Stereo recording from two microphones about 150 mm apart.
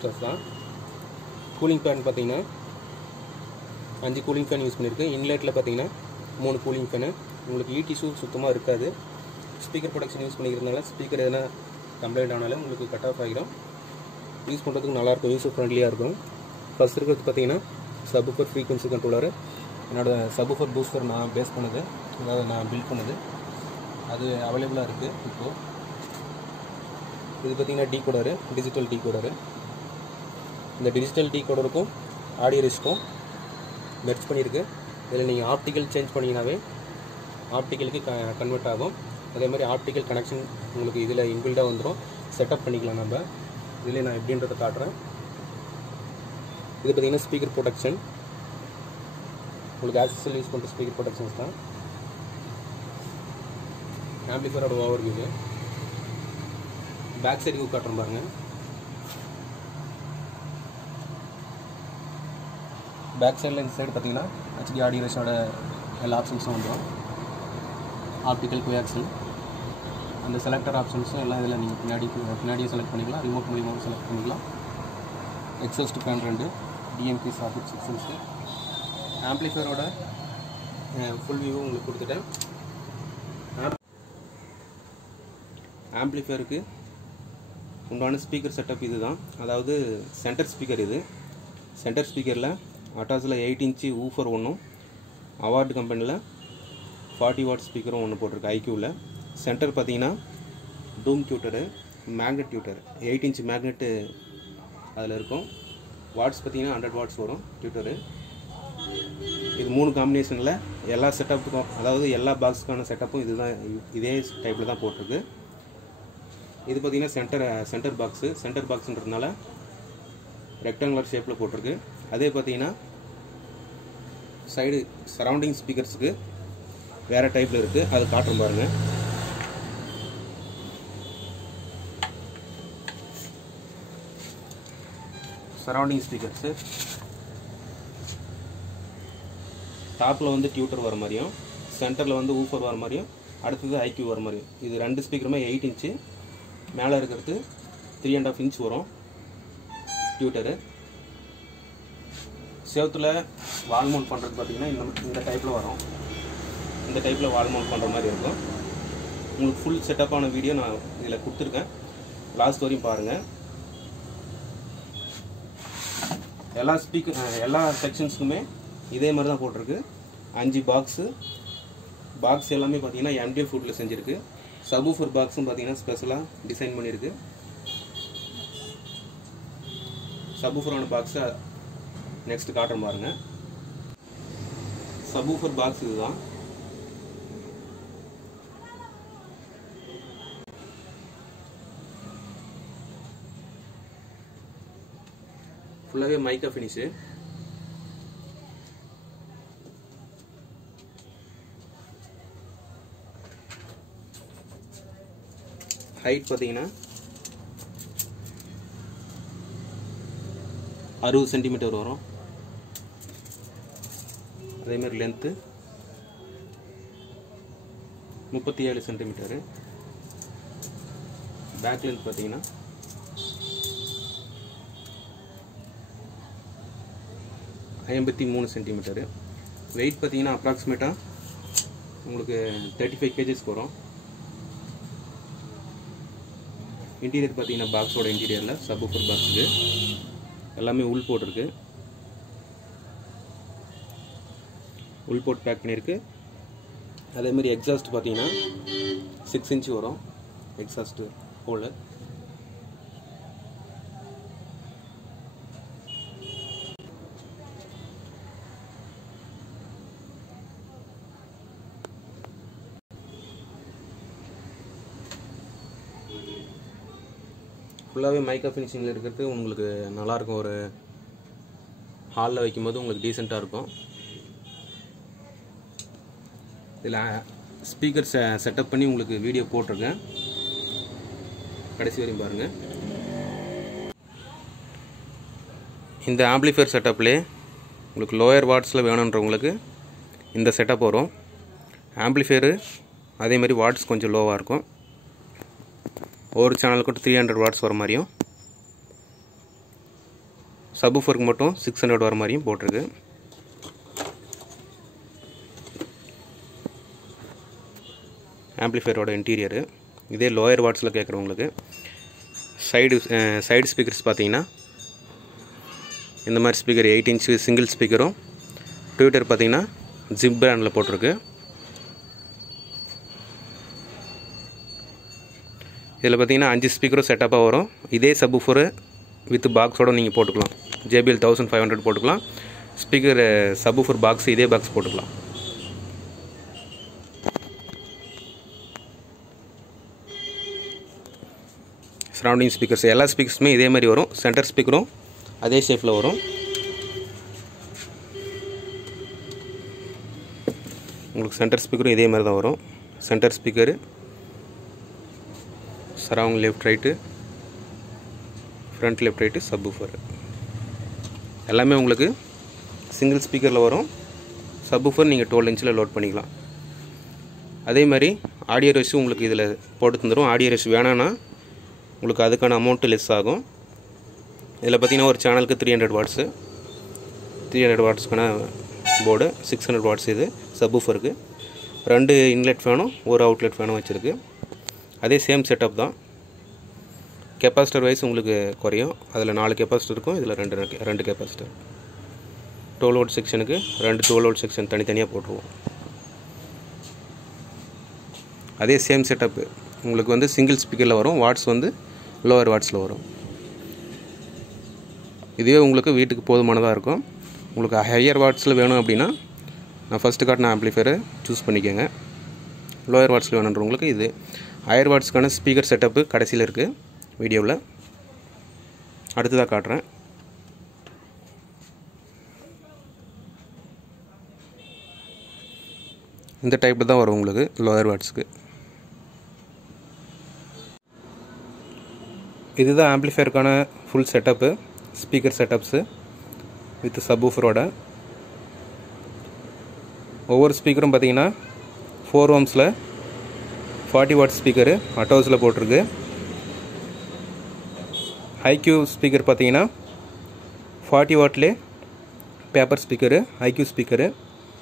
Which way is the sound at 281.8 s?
90° left.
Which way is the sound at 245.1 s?
70° left (ahead or behind).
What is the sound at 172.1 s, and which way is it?
Speech, 60° left (ahead or behind).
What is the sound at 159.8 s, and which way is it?
Speech, 55° left (ahead or behind).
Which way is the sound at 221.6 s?
80° left.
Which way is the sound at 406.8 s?
20° right (ahead or behind).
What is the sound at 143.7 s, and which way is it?
Speech, 50° left (ahead or behind).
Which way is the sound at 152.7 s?
40° left (ahead or behind).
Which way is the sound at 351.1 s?
15° right (ahead or behind).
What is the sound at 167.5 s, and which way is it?
Speech, 35° left (ahead or behind).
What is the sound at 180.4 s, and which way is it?
A man's voice, 65° left (ahead or behind).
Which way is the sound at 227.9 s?
90° left.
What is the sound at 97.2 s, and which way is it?
Speech, 55° left (ahead or behind).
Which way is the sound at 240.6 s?
55° left (ahead or behind).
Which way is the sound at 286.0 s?
5° right (ahead or behind).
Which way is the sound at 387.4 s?
10° right (ahead or behind).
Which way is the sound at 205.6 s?
85° left.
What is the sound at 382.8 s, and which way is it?
Speech, 10° right (ahead or behind).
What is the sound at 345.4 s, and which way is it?
Speech, 40° right (ahead or behind).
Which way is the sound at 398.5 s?
20° right (ahead or behind).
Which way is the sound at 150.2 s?
50° left (ahead or behind).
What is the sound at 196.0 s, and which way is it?
A man's voice, 85° left.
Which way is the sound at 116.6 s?
65° left (ahead or behind).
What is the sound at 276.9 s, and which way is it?
Speech, 90° left.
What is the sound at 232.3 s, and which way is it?
Speech, 90° left.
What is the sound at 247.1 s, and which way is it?
Speech, 40° left (ahead or behind).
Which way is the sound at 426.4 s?
25° right (ahead or behind).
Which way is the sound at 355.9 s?
10° right (ahead or behind).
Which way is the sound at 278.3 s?
90° left.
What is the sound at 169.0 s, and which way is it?
A man's voice, 55° left (ahead or behind).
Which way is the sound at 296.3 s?
15° right (ahead or behind).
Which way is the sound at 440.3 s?
10° right (ahead or behind).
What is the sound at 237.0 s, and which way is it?
Speech, 85° left.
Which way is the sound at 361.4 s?
10° right (ahead or behind).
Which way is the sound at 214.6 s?
75° left (ahead or behind).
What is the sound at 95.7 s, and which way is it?
Speech, 50° left (ahead or behind).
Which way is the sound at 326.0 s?
10° right (ahead or behind).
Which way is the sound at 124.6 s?
80° left.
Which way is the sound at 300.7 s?
10° right (ahead or behind).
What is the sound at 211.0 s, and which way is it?
Speech, 45° left (ahead or behind).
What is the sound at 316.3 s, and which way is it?
A man's voice, 15° right (ahead or behind).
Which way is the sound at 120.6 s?
55° left (ahead or behind).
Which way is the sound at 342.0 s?
15° right (ahead or behind).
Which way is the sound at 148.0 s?
50° left (ahead or behind).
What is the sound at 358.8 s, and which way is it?
Speech, 10° right (ahead or behind).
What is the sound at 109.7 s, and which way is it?
Speech, 55° left (ahead or behind).